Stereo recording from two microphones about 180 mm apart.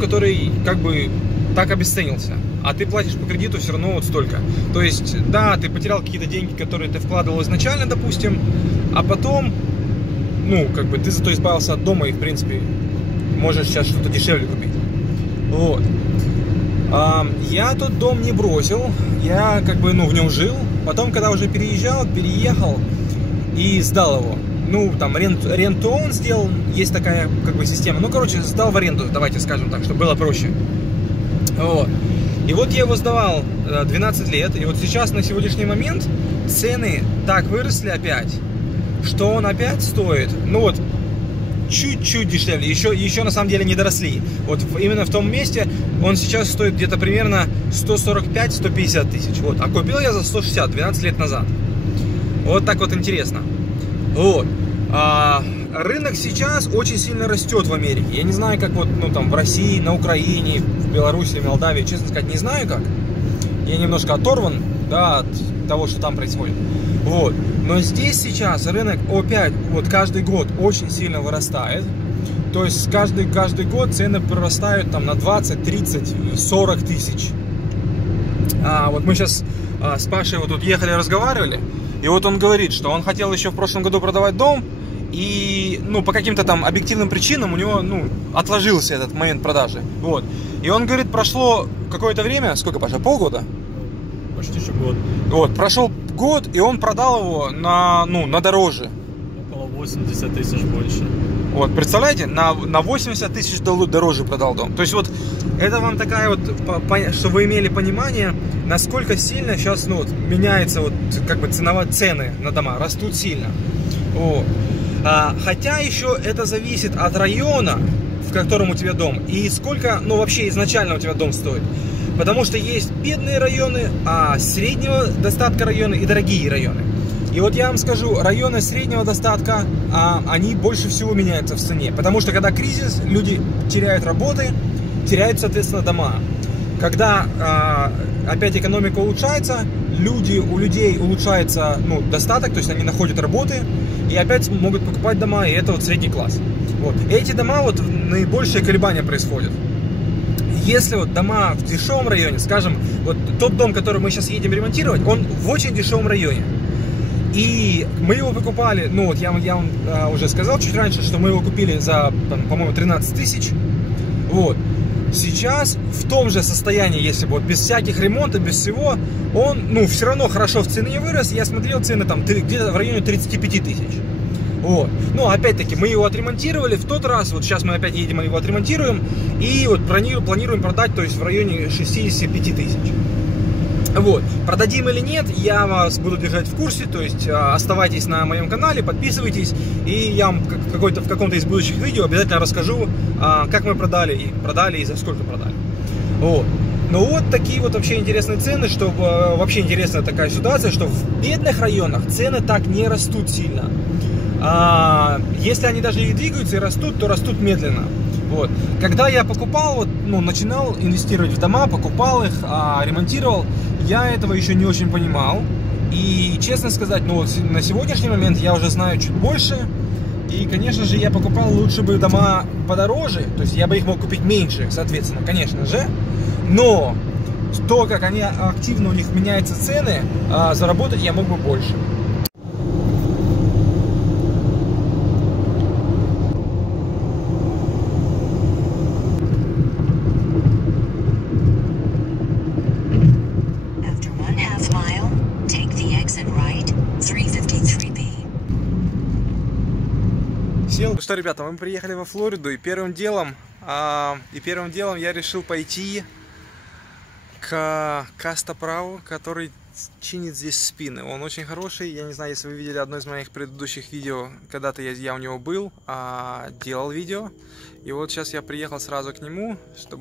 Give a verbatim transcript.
который как бы так обесценился, а ты платишь по кредиту все равно вот столько. То есть, да, ты потерял какие-то деньги, которые ты вкладывал изначально, допустим, а потом, ну, как бы ты зато избавился от дома и, в принципе, можешь сейчас что-то дешевле купить. Вот. А, я тот дом не бросил, я как бы, ну, в нем жил. Потом, когда уже переезжал, переехал и сдал его. Ну, там, рент-то-оун сделал, есть такая, как бы, система. Ну, короче, сдал в аренду, давайте скажем так, чтобы было проще. Вот. И вот я его сдавал двенадцать лет, и вот сейчас, на сегодняшний момент, цены так выросли опять, что он опять стоит, ну вот, чуть-чуть дешевле, еще, еще на самом деле не доросли. Вот именно в том месте он сейчас стоит где-то примерно сто сорок пять — сто пятьдесят тысяч. Вот. А купил я за сто шестьдесят двенадцать лет назад. Вот так вот интересно. Вот. А, рынок сейчас очень сильно растет в Америке. Я не знаю, как вот, ну, там, в России, на Украине, в Беларуси, в Молдавии, честно сказать, не знаю как. Я немножко оторван, да, от того, что там происходит. Вот. Но здесь сейчас рынок опять, вот каждый год очень сильно вырастает. То есть каждый, каждый год цены прорастают там на двадцать, тридцать, сорок тысяч. А, вот мы сейчас а, с Пашей вот тут ехали, разговаривали. И вот он говорит, что он хотел еще в прошлом году продавать дом. И, ну, по каким-то там объективным причинам у него, ну, отложился этот момент продажи. Вот. И он говорит, прошло какое-то время, сколько, Паша, полгода? Почти еще год. Вот, прошел год, и он продал его на, ну, на дороже. Около восьмидесяти тысяч больше. Вот, представляете, на, на восемьдесят тысяч дороже продал дом. То есть вот, это вам такая вот, чтобы вы имели понимание, насколько сильно сейчас, ну, вот, меняется вот, как бы, ценовые цены на дома, растут сильно. Вот. А, хотя еще это зависит от района, в котором у тебя дом, и сколько, ну, вообще изначально у тебя дом стоит. Потому что есть бедные районы, а среднего достатка районы и дорогие районы. И вот я вам скажу, районы среднего достатка, а, они больше всего меняются в цене. Потому что когда кризис, люди теряют работы, теряют, соответственно, дома. Когда а, опять экономика улучшается, люди, у людей улучшается, ну, достаток, то есть они находят работы и опять могут покупать дома, и это вот средний класс. Вот. И эти дома, вот, наибольшие колебания происходят. Если вот дома в дешевом районе, скажем, вот тот дом, который мы сейчас едем ремонтировать, он в очень дешевом районе. И мы его покупали, ну вот я, я вам а, уже сказал чуть раньше, что мы его купили за, по-моему, тринадцать тысяч. Вот. Сейчас в том же состоянии, если бы вот без всяких ремонтов, без всего, он, ну, все равно хорошо в цене вырос. Я смотрел цены там где-то в районе тридцати пяти тысяч. Вот. Ну, опять-таки, мы его отремонтировали в тот раз, вот сейчас мы опять едем и его отремонтируем, и вот планируем продать, то есть в районе шестидесяти пяти тысяч. Вот. Продадим или нет, я вас буду держать в курсе, то есть оставайтесь на моем канале, подписывайтесь, и я вам в, какой-то, в каком-то из будущих видео обязательно расскажу, как мы продали, и продали, и за сколько продали. Вот. Ну вот такие вот вообще интересные цены, что вообще интересная такая ситуация, что в бедных районах цены так не растут сильно. А, если они даже и двигаются и растут, то растут медленно. Вот. Когда я покупал, вот, ну, начинал инвестировать в дома, покупал их, а, ремонтировал, я этого еще не очень понимал. И честно сказать, ну, вот, на сегодняшний момент я уже знаю чуть больше. И, конечно же, я покупал лучше бы дома подороже, то есть я бы их мог купить меньше, соответственно, конечно же. Но то, как они активно у них меняются цены, а, заработать я мог бы больше. Ну что, ребята, мы приехали во Флориду, и первым делом, а, и первым делом я решил пойти к Костоправу, который чинит здесь спины. Он очень хороший. Я не знаю, если вы видели одно из моих предыдущих видео, когда-то я, я у него был, а, делал видео. И вот сейчас я приехал сразу к нему, чтобы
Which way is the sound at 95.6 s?
20° right (ahead or behind).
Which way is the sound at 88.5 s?
15° right (ahead or behind).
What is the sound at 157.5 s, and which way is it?
Speech, 10° left (ahead or behind).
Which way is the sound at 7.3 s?
Centre (ahead or behind).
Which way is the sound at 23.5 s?
15° left (ahead or behind).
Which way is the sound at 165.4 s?
10° left (ahead or behind).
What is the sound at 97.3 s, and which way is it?
Speech, 5° left (ahead or behind).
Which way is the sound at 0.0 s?
Centre (ahead or behind).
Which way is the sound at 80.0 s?
5° right (ahead or behind).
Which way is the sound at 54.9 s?
Centre (ahead or behind).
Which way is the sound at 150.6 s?
15° left (ahead or behind).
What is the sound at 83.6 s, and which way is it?
Speech, 20° right (ahead or behind).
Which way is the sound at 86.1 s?
10° right (ahead or behind).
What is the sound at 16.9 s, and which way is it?
Speech, 20° left (ahead or behind).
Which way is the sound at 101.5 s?
5° right (ahead or behind).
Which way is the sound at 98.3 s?
20° right (ahead or behind).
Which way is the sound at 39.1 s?
5° right (ahead or behind).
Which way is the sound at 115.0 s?
5° right (ahead or behind).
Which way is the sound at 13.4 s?
15° left (ahead or behind).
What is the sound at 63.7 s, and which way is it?
Speech, 20° left (ahead or behind).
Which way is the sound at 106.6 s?
10° left (ahead or behind).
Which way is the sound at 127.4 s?
10° left (ahead or behind).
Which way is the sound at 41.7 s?
5° right (ahead or behind).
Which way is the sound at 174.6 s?
15° left (ahead or behind).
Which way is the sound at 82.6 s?
5° right (ahead or behind).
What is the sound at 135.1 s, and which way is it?
Speech, 15° left (ahead or behind).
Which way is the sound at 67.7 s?
15° left (ahead or behind).